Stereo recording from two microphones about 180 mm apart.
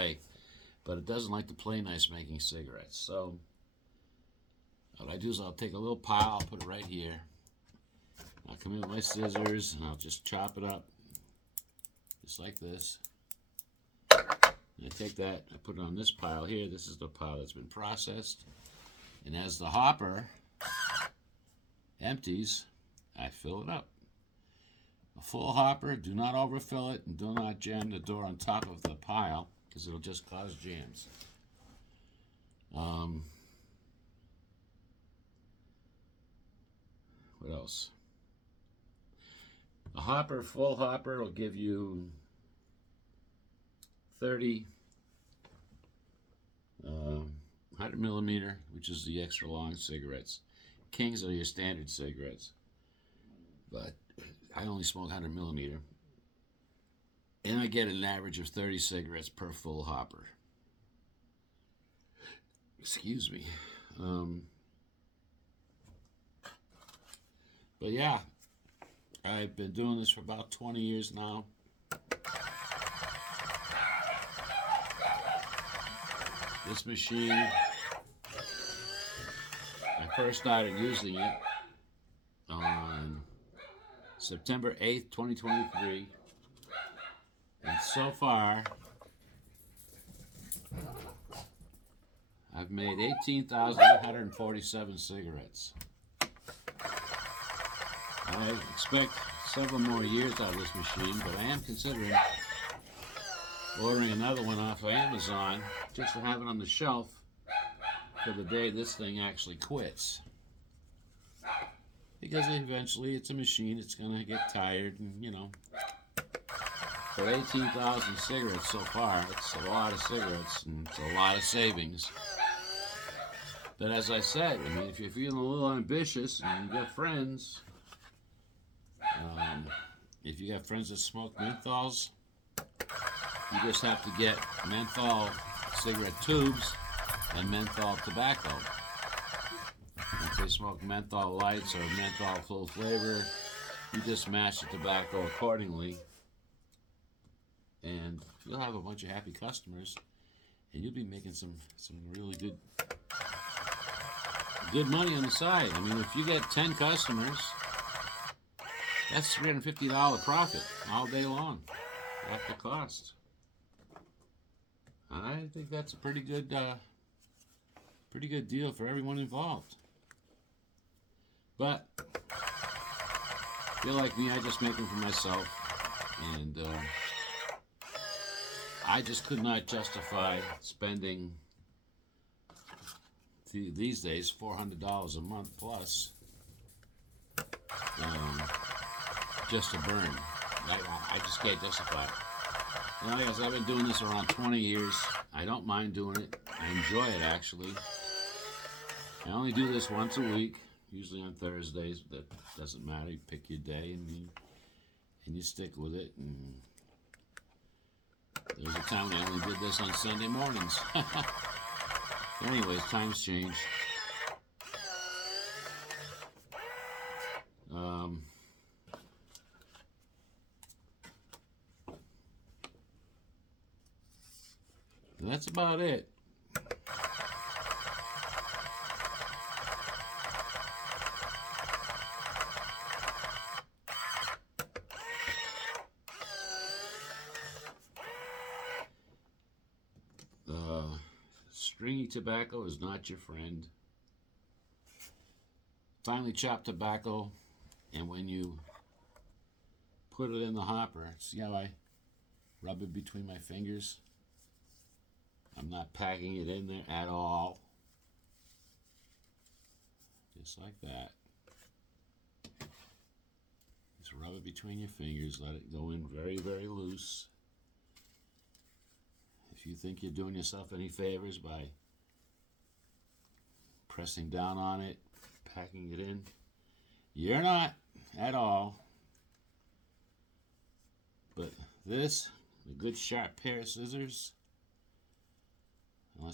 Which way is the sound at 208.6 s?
10° left (ahead or behind).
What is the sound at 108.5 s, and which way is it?
Speech, 30° right (ahead or behind).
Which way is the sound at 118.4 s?
10° left (ahead or behind).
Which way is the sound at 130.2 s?
35° right (ahead or behind).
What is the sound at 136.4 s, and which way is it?
Fowl, 10° left (ahead or behind).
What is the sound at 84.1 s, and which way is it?
Speech, 30° right (ahead or behind).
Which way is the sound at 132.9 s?
10° left (ahead or behind).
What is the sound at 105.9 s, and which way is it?
Speech, 20° right (ahead or behind).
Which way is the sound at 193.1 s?
30° right (ahead or behind).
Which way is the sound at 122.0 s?
5° left (ahead or behind).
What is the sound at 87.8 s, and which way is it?
Speech, 35° right (ahead or behind).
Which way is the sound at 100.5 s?
10° left (ahead or behind).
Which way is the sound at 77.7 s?
5° left (ahead or behind).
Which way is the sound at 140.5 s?
30° right (ahead or behind).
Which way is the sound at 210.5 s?
10° left (ahead or behind).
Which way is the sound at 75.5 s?
10° left (ahead or behind).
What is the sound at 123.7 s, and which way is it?
Speech, 30° right (ahead or behind).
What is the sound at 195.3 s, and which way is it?
Speech, 25° right (ahead or behind).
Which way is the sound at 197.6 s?
5° left (ahead or behind).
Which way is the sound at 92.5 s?
30° right (ahead or behind).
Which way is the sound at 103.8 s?
30° right (ahead or behind).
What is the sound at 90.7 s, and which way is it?
Dog, 45° left (ahead or behind).